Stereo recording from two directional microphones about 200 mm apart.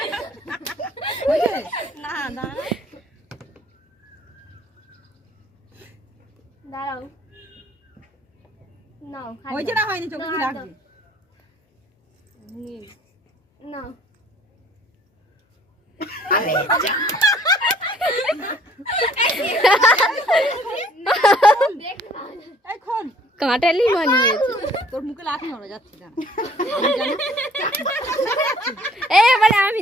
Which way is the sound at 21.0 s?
Centre (ahead or behind).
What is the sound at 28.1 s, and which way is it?
Speech, 15° left (ahead or behind).